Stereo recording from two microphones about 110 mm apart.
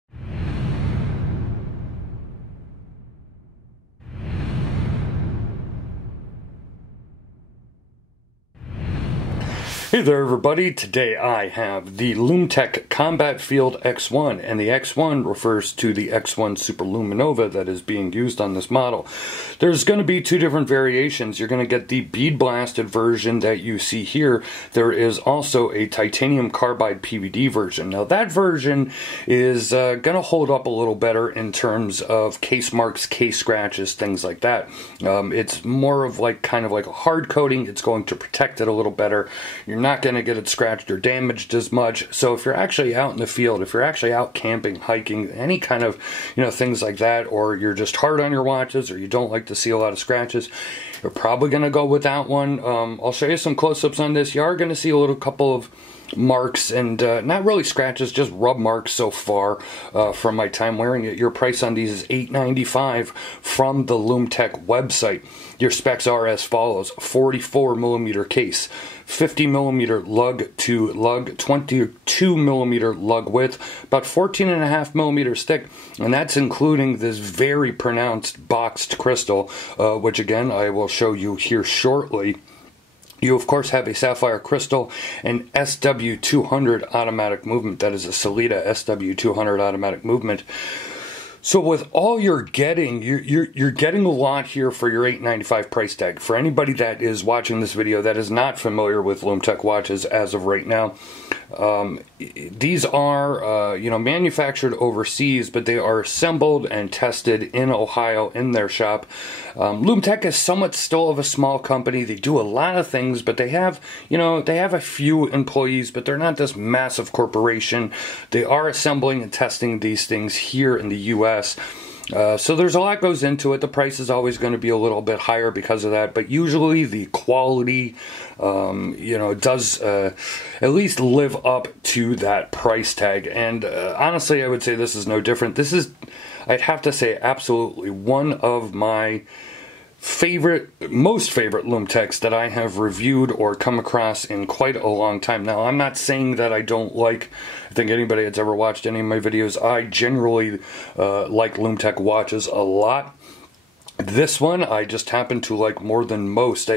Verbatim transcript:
Hey there everybody, today I have the Lumetech Combat Field X one, and the X one refers to the X one Superluminova that is being used on this model. There's going to be two different variations. You're going to get the bead blasted version that you see here. There is also a titanium carbide P V D version. Now that version is uh, going to hold up a little better in terms of case marks, case scratches, things like that. Um, it's more of like kind of like a hard coating. It's going to protect it a little better. You're not going to get it scratched or damaged as much. So if you're actually out in the field, if you're actually out camping, hiking, any kind of, you know, things like that, or you're just hard on your watches, or you don't like to see a lot of scratches, you're probably going to go with that one. Um, I'll show you some close-ups on this. You are going to see a little couple of marks and uh, not really scratches, just rub marks so far uh, from my time wearing it. Your price on these is eight ninety-five from the Lumetech website. Your specs are as follows: forty-four millimeter case, fifty millimeter lug to lug, twenty-two millimeter lug width, about fourteen and a half millimeters thick, and that's including this very pronounced boxed crystal, uh, which again I will show you here shortly. You, of course, have a sapphire crystal and S W two hundred automatic movement. That is a Sellita S W two hundred automatic movement. So with all you're getting, you're, you're, you're getting a lot here for your eight ninety-five price tag. For anybody that is watching this video that is not familiar with Lumetech watches as of right now, um, these are, uh, you know, manufactured overseas, but they are assembled and tested in Ohio in their shop. Um, Lumetech is somewhat still of a small company. They do a lot of things, but they have, you know, they have a few employees, but they're not this massive corporation. They are assembling and testing these things here in the U S Uh, so there's a lot goes into it. The price is always going to be a little bit higher because of that, but usually the quality, um, you know, does uh, at least live up to that price tag. And uh, honestly, I would say this is no different. This is, I'd have to say, absolutely one of my favorite, most favorite Lumetechs that I have reviewed or come across in quite a long time. Now, I'm not saying that I don't like, I think anybody that's ever watched any of my videos, I generally uh, like Lumetech watches a lot. This one, I just happen to like more than most. I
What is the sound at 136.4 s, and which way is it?
Speech, 40° left (ahead or behind).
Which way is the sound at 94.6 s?
35° left (ahead or behind).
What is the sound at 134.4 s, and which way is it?
Speech, 45° left (ahead or behind).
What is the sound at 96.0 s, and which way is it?
Speech, 50° left (ahead or behind).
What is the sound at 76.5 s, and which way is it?
Speech, 50° left (ahead or behind).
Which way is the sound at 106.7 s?
45° left (ahead or behind).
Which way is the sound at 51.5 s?
50° left (ahead or behind).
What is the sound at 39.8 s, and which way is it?
Speech, 55° left (ahead or behind).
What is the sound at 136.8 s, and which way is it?
Speech, 25° left (ahead or behind).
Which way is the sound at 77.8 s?
40° left (ahead or behind).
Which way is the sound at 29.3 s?
50° left (ahead or behind).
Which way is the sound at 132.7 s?
45° left (ahead or behind).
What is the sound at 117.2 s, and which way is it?
Speech, 40° left (ahead or behind).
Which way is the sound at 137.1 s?
50° left (ahead or behind).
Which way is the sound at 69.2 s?
35° left (ahead or behind).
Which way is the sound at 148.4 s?
35° left (ahead or behind).